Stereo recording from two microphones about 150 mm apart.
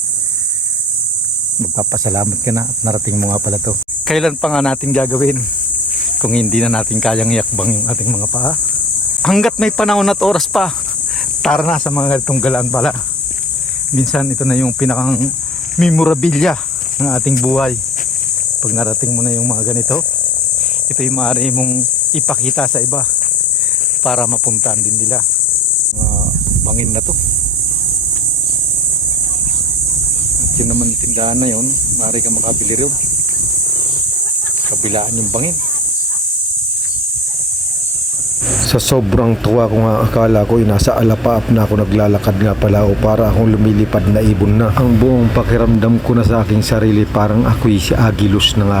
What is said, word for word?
Magpapasalamat ka na at narating mo nga pala to. Kailan pa nga natin gagawin kung hindi na natin kayang yakbang yung ating mga paa? Hanggat may panahon at oras pa, tara na sa mga ganitong galaan pala. Minsan ito na yung pinakang memorabilia ng ating buhay. Pag narating mo na yung mga ganito, ito yung maaari mong ipakita sa iba para mapuntahan din nila. Mga bangin na to. At yun naman tindahan na yun, maaari ka makabili rin. Kabilaan yung bangin. Sa sobrang tuwa ko nga, akala ko nasa alapaap na ako naglalakad nga pala o para akong lumilipad na ibon na. Ang buong pakiramdam ko na sa aking sarili parang ako'y si Agilus na nga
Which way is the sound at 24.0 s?
Centre (ahead or behind).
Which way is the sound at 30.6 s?
40° right (ahead or behind).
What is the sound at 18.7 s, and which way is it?
Speech, centre (ahead or behind).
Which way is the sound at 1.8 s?
25° right (ahead or behind).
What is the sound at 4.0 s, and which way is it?
Cricket, centre (ahead or behind).